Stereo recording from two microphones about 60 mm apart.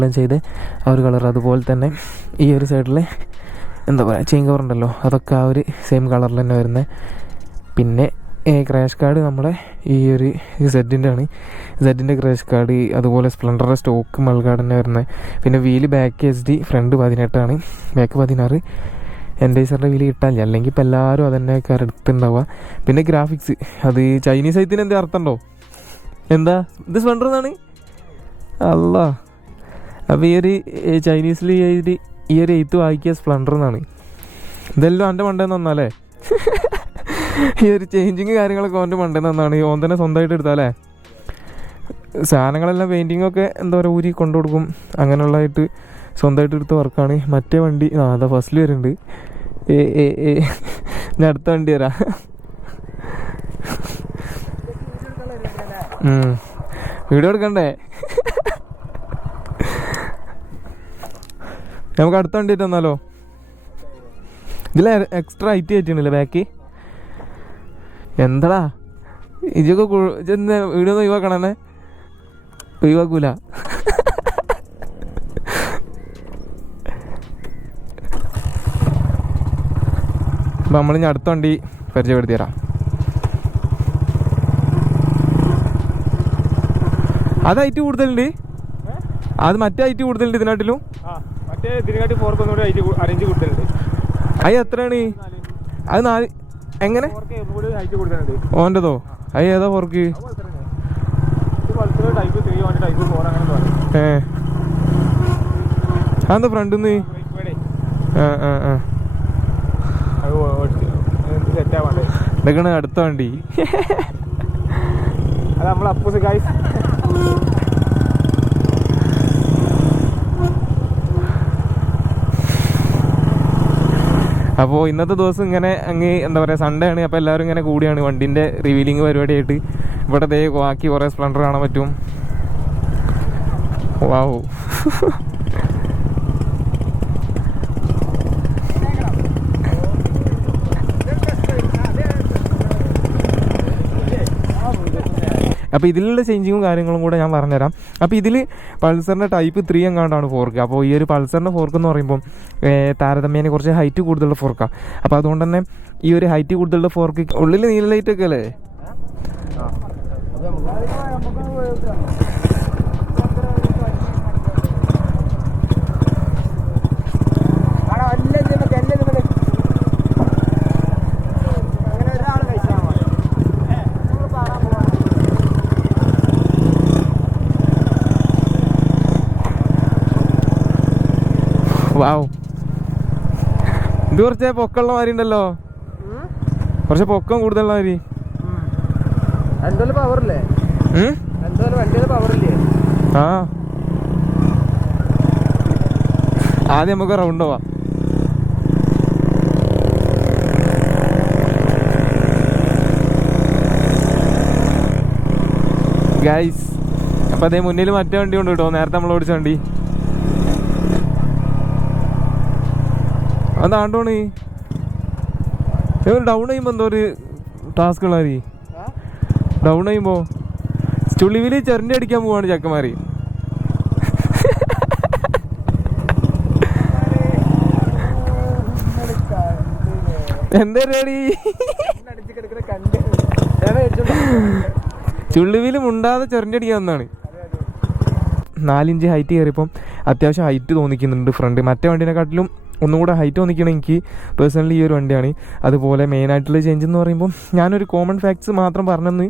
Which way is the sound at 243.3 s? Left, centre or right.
Right.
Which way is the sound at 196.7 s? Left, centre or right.
Centre.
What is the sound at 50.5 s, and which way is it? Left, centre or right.
Speech, right.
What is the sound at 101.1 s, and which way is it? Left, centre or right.
Speech, left.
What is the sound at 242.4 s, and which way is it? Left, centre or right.
Speech, right.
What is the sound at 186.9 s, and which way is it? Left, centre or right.
Speech, right.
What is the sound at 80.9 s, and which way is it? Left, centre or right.
Speech, right.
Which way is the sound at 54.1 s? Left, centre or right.
Right.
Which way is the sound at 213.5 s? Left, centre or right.
Right.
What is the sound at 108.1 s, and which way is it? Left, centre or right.
Speech, right.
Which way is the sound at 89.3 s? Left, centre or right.
Right.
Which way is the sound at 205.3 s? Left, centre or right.
Left.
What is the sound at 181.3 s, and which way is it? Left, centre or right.
Vehicle, left.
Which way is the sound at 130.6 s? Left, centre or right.
Right.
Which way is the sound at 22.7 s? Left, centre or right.
Right.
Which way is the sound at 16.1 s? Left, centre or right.
Right.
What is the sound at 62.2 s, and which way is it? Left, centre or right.
Speech, right.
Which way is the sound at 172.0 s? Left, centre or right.
Right.